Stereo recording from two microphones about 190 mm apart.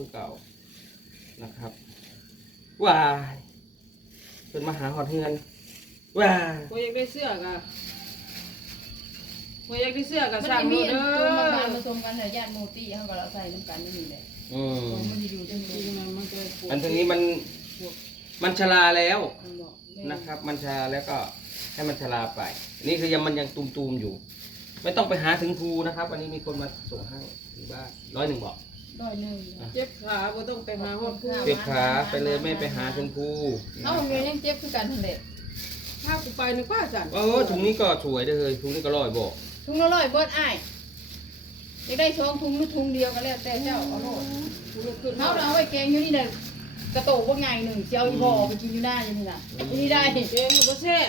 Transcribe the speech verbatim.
เก่านะครับว้ายเป็นมาหาหอดเฮือนว้าโอ้ยอยากได้เสื้อกะโอ้ยอยากได้เสื้อกะสร้างเด้อตัวมันมาผสมกันแต่ญาติโมตี้เขาก็เราใส่น้ำกันนี่แหละอืมมันอยู่ตรงนี้มันก็อันตรงนี้มันมันชราแล้วนะครับมันชราแล้วก็ให้มันชราไปนี่คือยังมันยังตูมๆอยู่ไม่ต้องไปหาถึงภูนะครับวันนี้มีคนมาส่งให้หรือว่าร้อยหนึ่งบอกร้อยหนึ่งเจ็บขาก็ต้องไปหาหอดภูเจ็บขาไปเลยไม่ไปหาถึงภูเอ้าเมียยังเจ็บคือกันทันเด็ดถ้ากูไปนึกว่าจันเออถุงนี้ก็สวยเลยถุงนี้ก็ร้อยบอกถุงละร้อยเบิร์ดไอ้ยังได้ช่องถุงหรือถุงเดียวกันแล้วแต่เจ้าเอาโน่เขาเอาไว้แกงอยู่นี่เลยกระโตกว่าไงหนึ่งเจ้าอีบอไปกินอยู่หน้าอย่างนี้นะนี่ได้แกงก็บ่แซ่บ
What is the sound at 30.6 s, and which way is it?
Speech, 25° left (ahead or behind).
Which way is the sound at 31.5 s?
5° right (ahead or behind).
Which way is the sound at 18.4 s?
Centre (ahead or behind).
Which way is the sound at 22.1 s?
5° right (ahead or behind).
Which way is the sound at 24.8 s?
5° right (ahead or behind).